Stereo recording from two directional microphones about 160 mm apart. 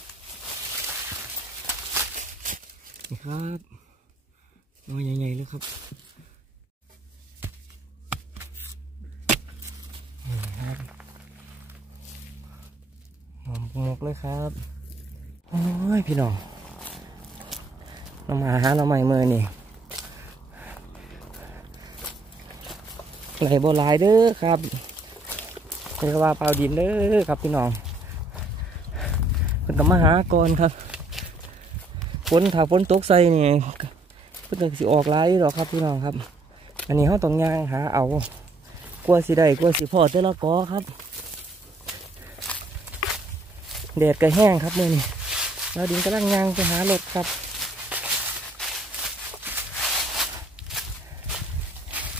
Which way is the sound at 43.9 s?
15° right (ahead or behind).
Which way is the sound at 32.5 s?
35° right (ahead or behind).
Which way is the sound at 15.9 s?
15° right (ahead or behind).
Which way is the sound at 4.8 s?
45° right (ahead or behind).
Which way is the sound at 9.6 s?
20° right (ahead or behind).